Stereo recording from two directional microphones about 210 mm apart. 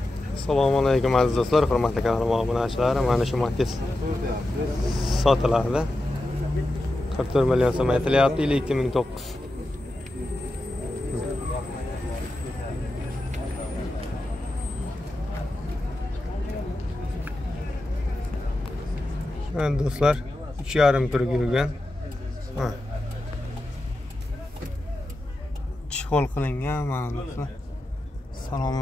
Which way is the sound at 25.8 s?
5° left (ahead or behind).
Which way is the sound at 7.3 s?
5° right (ahead or behind).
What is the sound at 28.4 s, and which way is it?
Speech, 20° left (ahead or behind).